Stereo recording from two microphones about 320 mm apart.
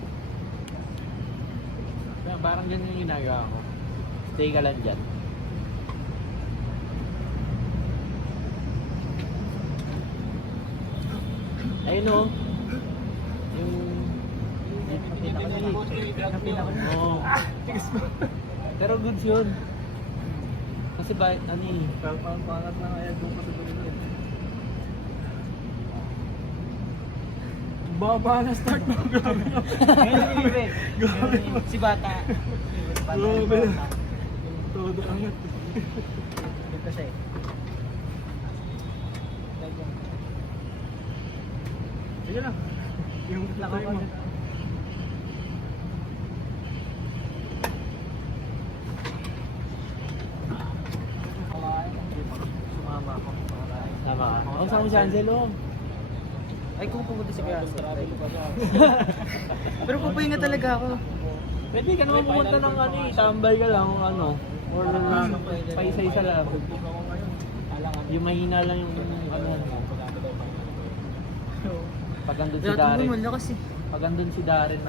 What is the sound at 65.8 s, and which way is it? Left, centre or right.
Speech, centre.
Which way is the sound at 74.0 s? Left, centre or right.
Centre.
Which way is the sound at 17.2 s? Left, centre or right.
Centre.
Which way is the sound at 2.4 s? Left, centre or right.
Centre.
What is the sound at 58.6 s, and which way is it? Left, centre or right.
Speech, left.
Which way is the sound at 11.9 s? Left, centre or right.
Centre.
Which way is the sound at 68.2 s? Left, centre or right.
Centre.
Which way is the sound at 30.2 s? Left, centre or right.
Centre.